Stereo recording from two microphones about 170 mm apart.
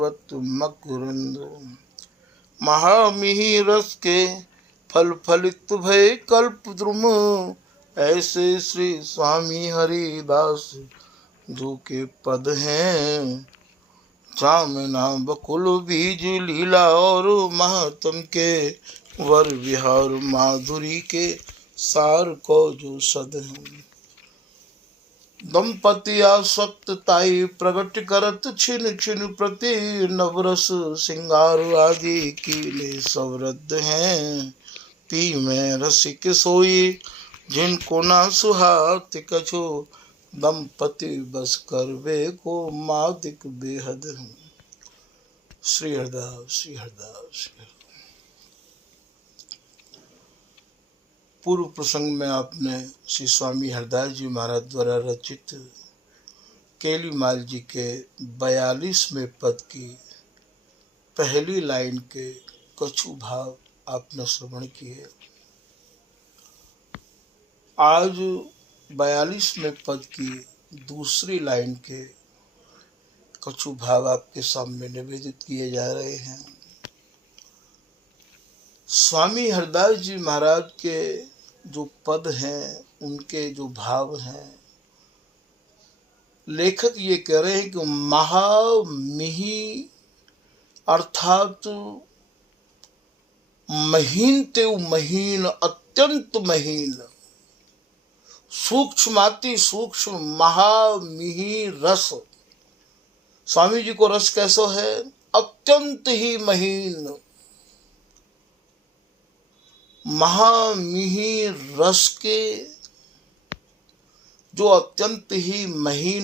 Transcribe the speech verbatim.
मकरंद महामिहिरस के फल फलित भय कल्प द्रुम, ऐसे श्री स्वामी हरिदास जो के पद हैं। जामना बकुल बीज लीला और महात्म के, वर विहार माधुरी के सार को जो सद हैं। दंपति आसक्तताई प्रगट करत छिन छिन प्रति, नवरस सिंगार आदि कीले सवरद हैं। पी में रसिक सोई जिनको ना सुहात कछो, दंपति बस करवे को मादिक बेहद हैं। श्री हरदास श्री हरदास श्री हरदास। पूर्व प्रसंग में आपने श्री स्वामी हरदास जी महाराज द्वारा रचित केलीमाल जी के बयालीसवें पद की पहली लाइन के कछु भाव आपने श्रवण किए। आज बयालीसवें पद की दूसरी लाइन के कछु भाव आपके सामने निवेदित किए जा रहे हैं। स्वामी हरदास जी महाराज के जो पद हैं, उनके जो भाव हैं, लेखक ये कह रहे हैं कि महामिहि अर्थात महीन ते महीन, अत्यंत महीन, सूक्ष्माति सूक्ष्म, महामिहि रस। स्वामी जी को रस कैसो है? अत्यंत ही महीन। महामिहि रस के जो अत्यंत ही महीन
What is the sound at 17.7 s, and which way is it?
A man's voice, 30° right (ahead or behind).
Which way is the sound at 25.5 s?
5° right (ahead or behind).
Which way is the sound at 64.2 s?
35° right (ahead or behind).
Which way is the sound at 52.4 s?
10° right (ahead or behind).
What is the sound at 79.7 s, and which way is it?
Mantra, 10° right (ahead or behind).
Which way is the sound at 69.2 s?
35° right (ahead or behind).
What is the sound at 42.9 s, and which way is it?
Speech, 25° right (ahead or behind).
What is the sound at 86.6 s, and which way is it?
Mantra, 10° right (ahead or behind).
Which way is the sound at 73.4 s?
35° right (ahead or behind).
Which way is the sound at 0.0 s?
10° right (ahead or behind).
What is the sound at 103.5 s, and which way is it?
Speech, 10° right (ahead or behind).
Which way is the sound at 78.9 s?
30° right (ahead or behind).